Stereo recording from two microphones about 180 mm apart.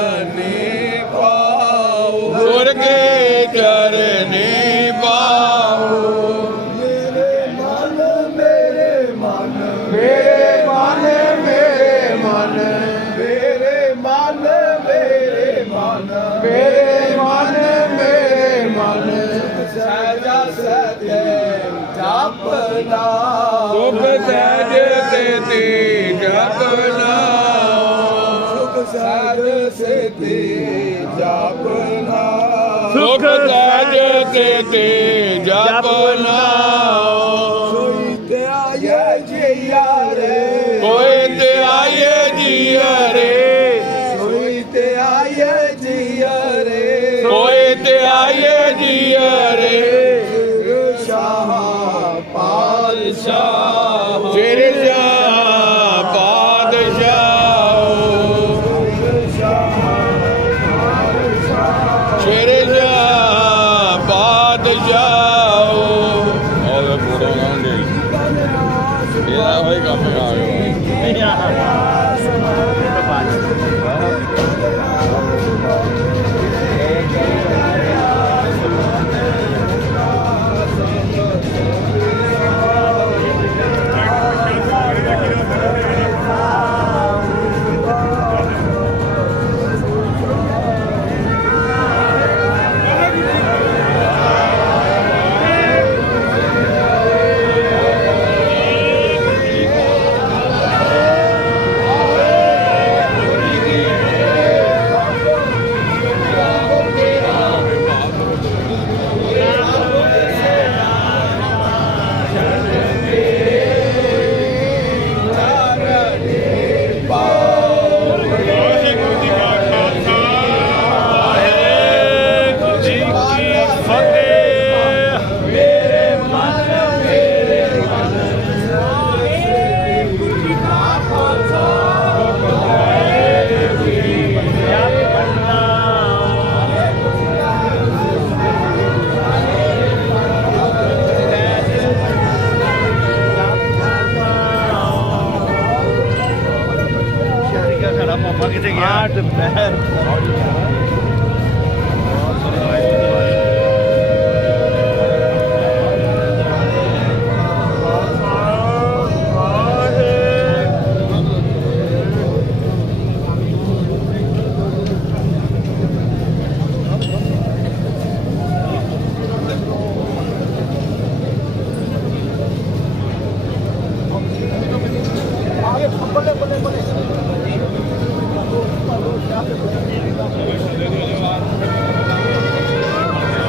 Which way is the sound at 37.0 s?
40° right (ahead or behind).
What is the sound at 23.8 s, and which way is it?
Chant, 60° right (ahead or behind).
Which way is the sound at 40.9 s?
40° right (ahead or behind).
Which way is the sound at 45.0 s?
40° right (ahead or behind).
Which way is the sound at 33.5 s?
40° right (ahead or behind).